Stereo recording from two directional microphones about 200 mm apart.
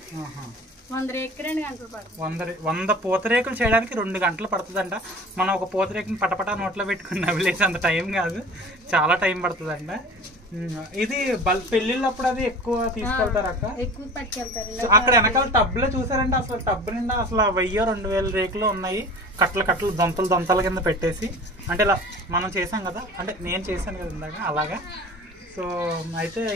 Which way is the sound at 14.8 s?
15° right (ahead or behind).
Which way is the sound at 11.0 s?
Centre (ahead or behind).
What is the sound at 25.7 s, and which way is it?
Speech, 5° right (ahead or behind).